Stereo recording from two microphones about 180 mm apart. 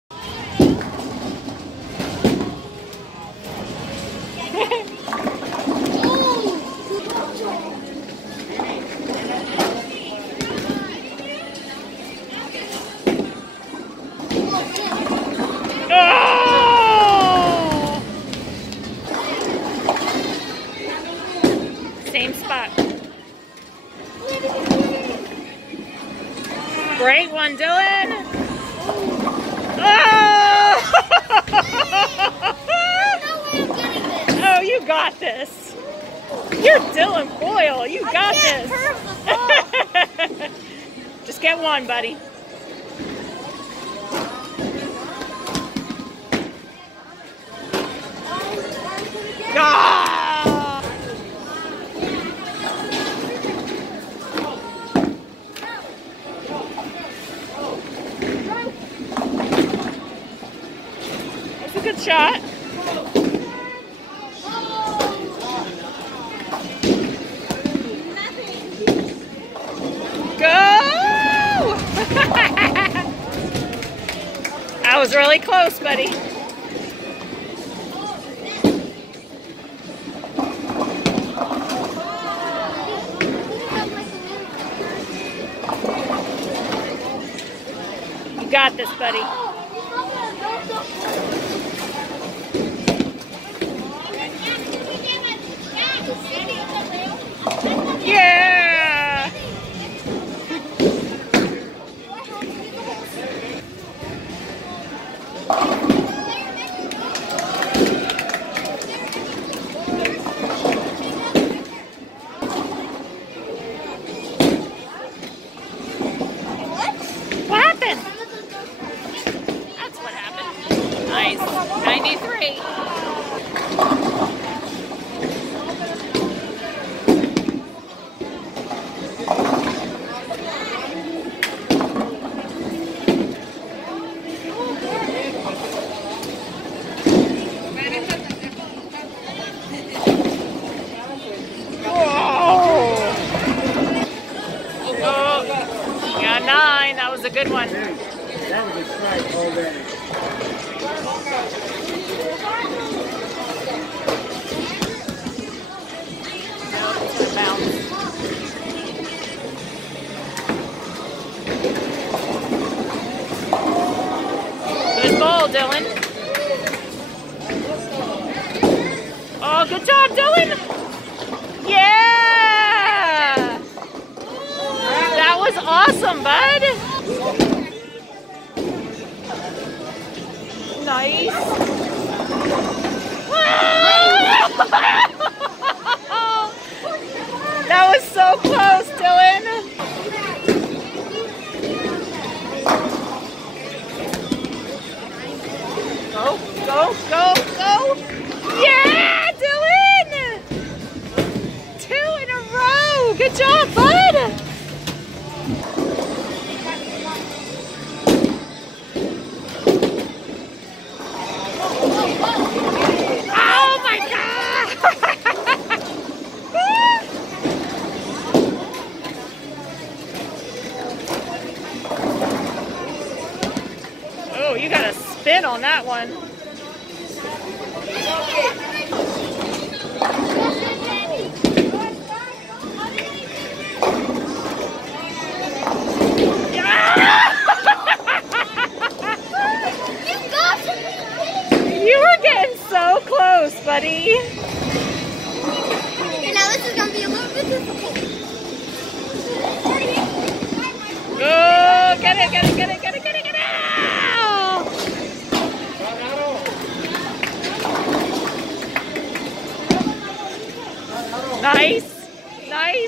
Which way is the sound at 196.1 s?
Centre (ahead or behind).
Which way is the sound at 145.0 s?
Centre (ahead or behind).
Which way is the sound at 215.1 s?
Centre (ahead or behind).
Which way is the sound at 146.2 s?
Centre (ahead or behind).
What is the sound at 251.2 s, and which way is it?
Vehicle, centre (ahead or behind).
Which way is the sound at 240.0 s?
Centre (ahead or behind).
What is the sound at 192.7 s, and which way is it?
Horse, 20° right (ahead or behind).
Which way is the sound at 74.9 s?
Centre (ahead or behind).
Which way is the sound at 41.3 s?
Centre (ahead or behind).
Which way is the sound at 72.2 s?
Centre (ahead or behind).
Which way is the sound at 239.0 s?
Centre (ahead or behind).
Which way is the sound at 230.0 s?
25° right (ahead or behind).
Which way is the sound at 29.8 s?
5° right (ahead or behind).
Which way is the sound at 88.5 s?
5° right (ahead or behind).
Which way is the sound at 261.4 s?
Centre (ahead or behind).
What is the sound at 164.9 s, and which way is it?
Run, centre (ahead or behind).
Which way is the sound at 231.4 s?
Centre (ahead or behind).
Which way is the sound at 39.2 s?
Centre (ahead or behind).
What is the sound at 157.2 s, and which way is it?
Vehicle, 20° left (ahead or behind).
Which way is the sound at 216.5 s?
Centre (ahead or behind).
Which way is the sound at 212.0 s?
Centre (ahead or behind).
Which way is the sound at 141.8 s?
Centre (ahead or behind).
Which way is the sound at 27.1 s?
Centre (ahead or behind).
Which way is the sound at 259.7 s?
Centre (ahead or behind).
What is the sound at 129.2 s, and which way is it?
Toilet flush, 20° right (ahead or behind).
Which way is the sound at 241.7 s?
5° left (ahead or behind).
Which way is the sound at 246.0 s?
Centre (ahead or behind).